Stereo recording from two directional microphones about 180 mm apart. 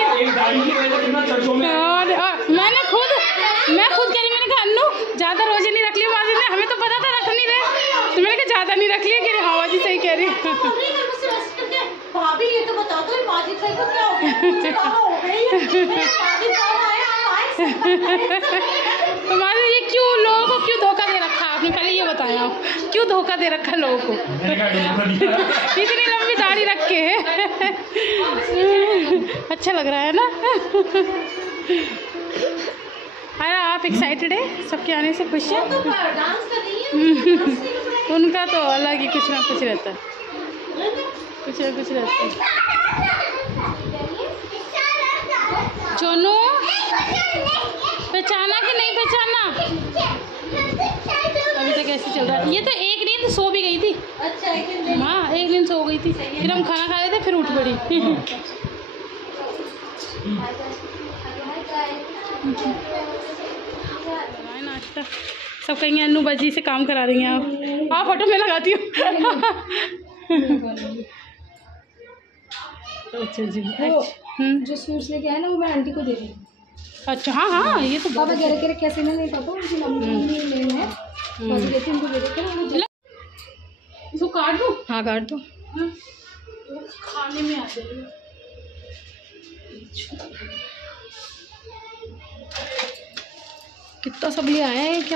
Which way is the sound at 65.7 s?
35° left (ahead or behind).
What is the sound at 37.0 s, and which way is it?
A woman's voice, 5° left (ahead or behind).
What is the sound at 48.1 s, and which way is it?
A woman's voice, 35° right (ahead or behind).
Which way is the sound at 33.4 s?
15° left (ahead or behind).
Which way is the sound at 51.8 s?
35° right (ahead or behind).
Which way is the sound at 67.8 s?
25° left (ahead or behind).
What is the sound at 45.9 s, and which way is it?
A child's voice, 30° right (ahead or behind).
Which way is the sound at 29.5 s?
10° left (ahead or behind).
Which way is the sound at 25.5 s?
5° left (ahead or behind).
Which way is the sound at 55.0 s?
35° right (ahead or behind).